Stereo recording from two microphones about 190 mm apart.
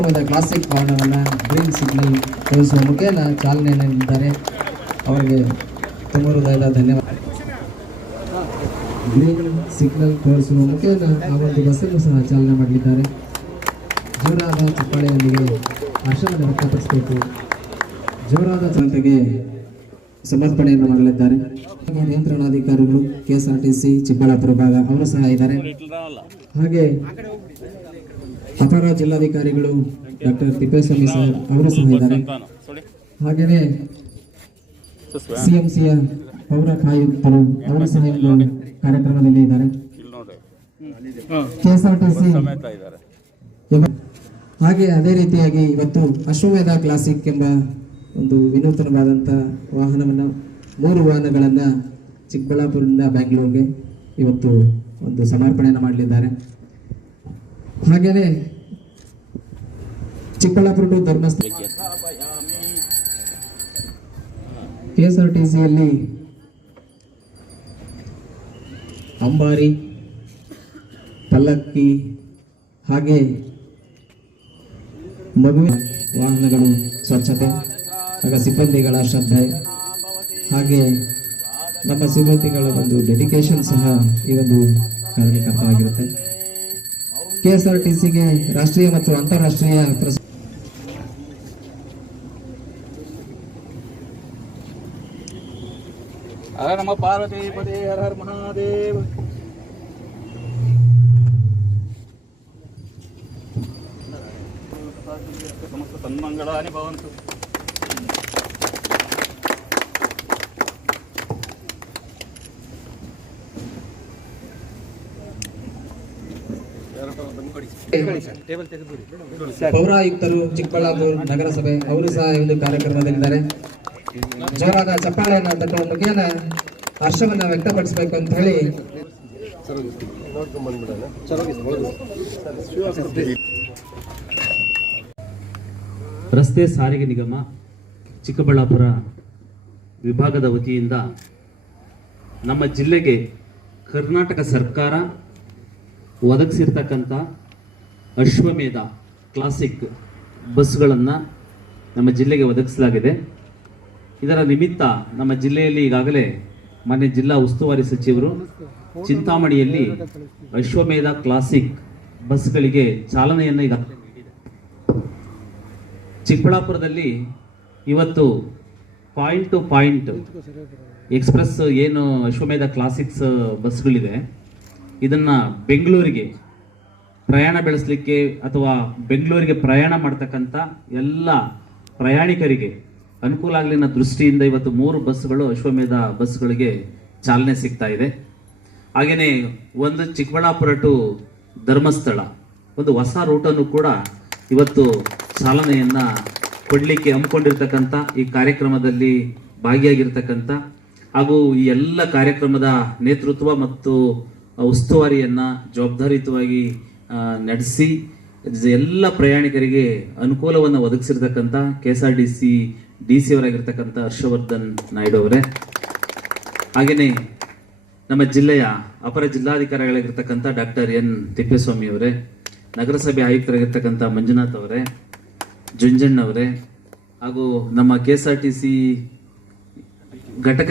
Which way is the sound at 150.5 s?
60° right (ahead or behind).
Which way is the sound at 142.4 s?
55° right (ahead or behind).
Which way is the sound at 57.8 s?
65° right (ahead or behind).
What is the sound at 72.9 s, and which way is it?
Speech, 55° right (ahead or behind).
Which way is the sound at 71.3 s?
70° right (ahead or behind).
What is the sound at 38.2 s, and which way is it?
A man's voice, 5° right (ahead or behind).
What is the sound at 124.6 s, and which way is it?
A man's voice, 55° right (ahead or behind).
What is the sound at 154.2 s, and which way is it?
Speech, 55° right (ahead or behind).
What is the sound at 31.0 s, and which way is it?
A man's voice, 35° right (ahead or behind).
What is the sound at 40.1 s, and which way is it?
Music, 10° left (ahead or behind).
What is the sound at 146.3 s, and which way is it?
Speech, 55° right (ahead or behind).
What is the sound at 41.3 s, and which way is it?
Speech, 40° left (ahead or behind).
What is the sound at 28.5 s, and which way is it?
Speech, 55° right (ahead or behind).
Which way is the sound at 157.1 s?
55° right (ahead or behind).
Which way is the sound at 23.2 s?
55° right (ahead or behind).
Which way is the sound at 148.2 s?
60° right (ahead or behind).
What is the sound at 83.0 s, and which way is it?
Speech, 40° right (ahead or behind).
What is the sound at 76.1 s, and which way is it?
Speech, 45° right (ahead or behind).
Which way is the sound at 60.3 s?
65° right (ahead or behind).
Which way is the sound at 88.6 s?
60° right (ahead or behind).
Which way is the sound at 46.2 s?
50° right (ahead or behind).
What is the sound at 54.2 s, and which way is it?
A man's voice, 65° right (ahead or behind).